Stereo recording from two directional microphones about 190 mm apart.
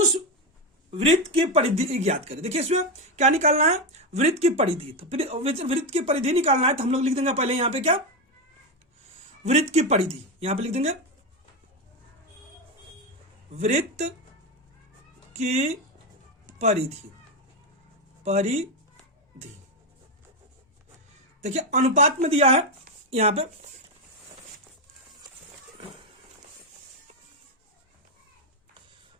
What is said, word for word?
उस वृत्त की परिधि ज्ञात करें। देखिए इसमें क्या निकालना है, वृत्त की परिधि। तो वृत्त की परिधि निकालना है तो हम लोग लिख देंगे पहले यहां पे क्या, वृत्त की परिधि, यहां पे लिख देंगे वृत्त की परिधि। परिधि देखिए अनुपात में दिया है यहां पे,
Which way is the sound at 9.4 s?
35° right (ahead or behind).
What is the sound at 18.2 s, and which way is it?
Speech, 35° right (ahead or behind).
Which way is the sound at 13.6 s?
35° right (ahead or behind).